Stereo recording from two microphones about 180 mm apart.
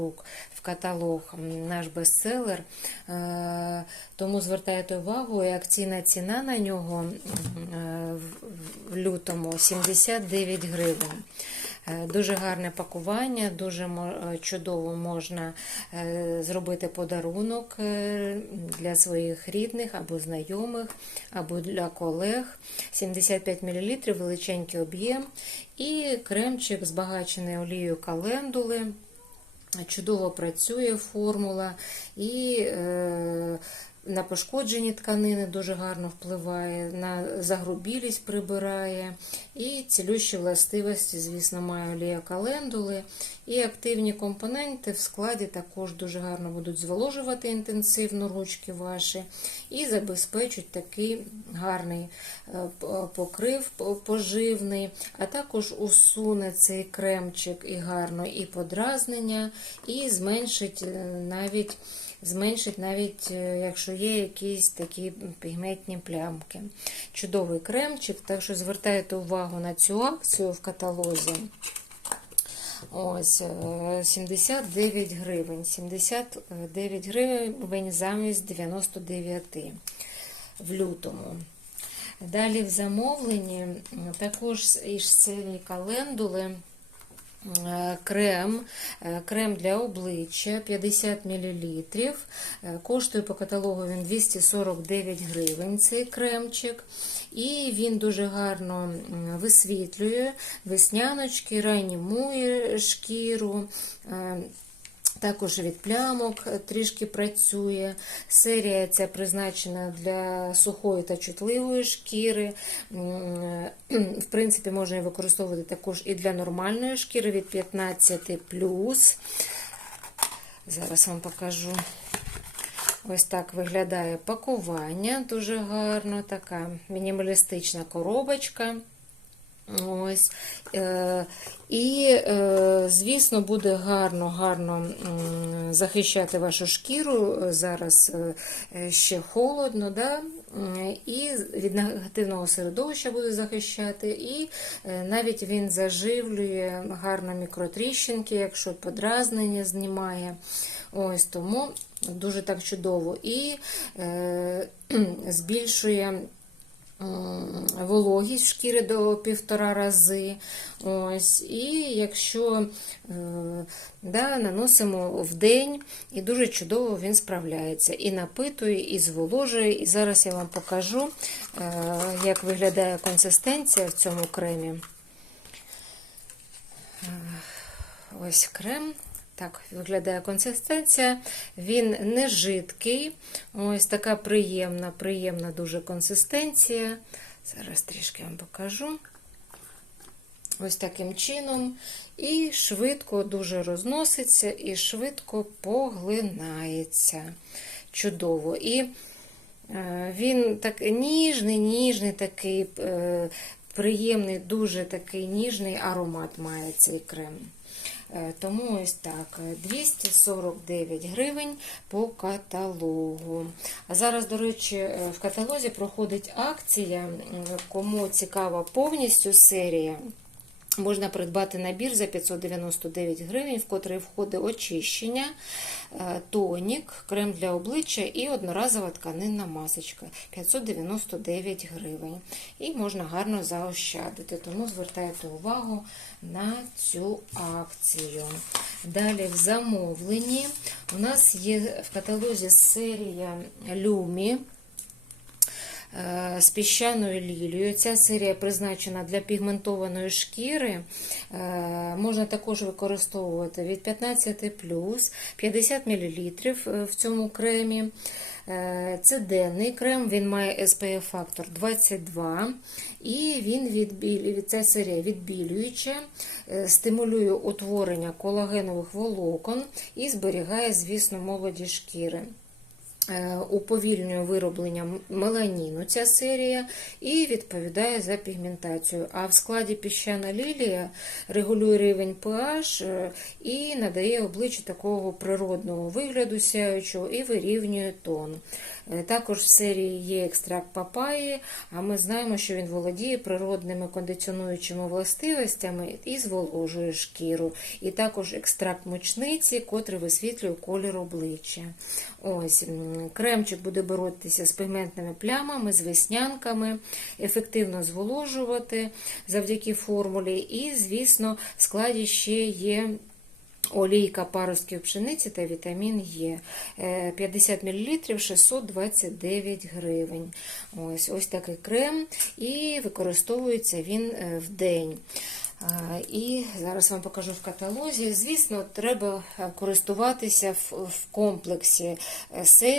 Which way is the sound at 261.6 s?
10° left (ahead or behind).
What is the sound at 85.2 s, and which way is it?
Speech, centre (ahead or behind).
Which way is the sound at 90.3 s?
20° left (ahead or behind).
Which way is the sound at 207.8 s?
35° left (ahead or behind).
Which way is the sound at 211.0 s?
Centre (ahead or behind).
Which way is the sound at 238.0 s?
40° left (ahead or behind).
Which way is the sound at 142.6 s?
20° left (ahead or behind).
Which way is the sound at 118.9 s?
10° left (ahead or behind).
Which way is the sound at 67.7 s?
20° left (ahead or behind).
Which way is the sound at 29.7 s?
20° left (ahead or behind).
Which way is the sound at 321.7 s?
15° left (ahead or behind).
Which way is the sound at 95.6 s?
20° left (ahead or behind).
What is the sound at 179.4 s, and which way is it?
A woman's voice, centre (ahead or behind).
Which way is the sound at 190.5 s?
20° left (ahead or behind).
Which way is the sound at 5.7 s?
15° left (ahead or behind).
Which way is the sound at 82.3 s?
35° left (ahead or behind).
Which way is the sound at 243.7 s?
5° left (ahead or behind).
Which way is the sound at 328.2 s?
5° left (ahead or behind).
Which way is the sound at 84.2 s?
50° left (ahead or behind).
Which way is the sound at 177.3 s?
Centre (ahead or behind).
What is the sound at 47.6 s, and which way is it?
Speech, 20° left (ahead or behind).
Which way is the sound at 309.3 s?
10° left (ahead or behind).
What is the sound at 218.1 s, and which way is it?
Speech, centre (ahead or behind).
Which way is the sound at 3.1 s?
20° left (ahead or behind).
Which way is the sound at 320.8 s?
Centre (ahead or behind).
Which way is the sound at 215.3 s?
35° left (ahead or behind).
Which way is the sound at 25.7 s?
25° left (ahead or behind).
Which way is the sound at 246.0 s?
Centre (ahead or behind).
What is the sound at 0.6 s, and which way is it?
Speech, 5° left (ahead or behind).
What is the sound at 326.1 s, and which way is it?
Speech, 10° left (ahead or behind).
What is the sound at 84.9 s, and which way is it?
A woman's voice, 30° left (ahead or behind).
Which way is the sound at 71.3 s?
30° left (ahead or behind).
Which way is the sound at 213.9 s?
Centre (ahead or behind).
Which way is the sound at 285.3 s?
15° left (ahead or behind).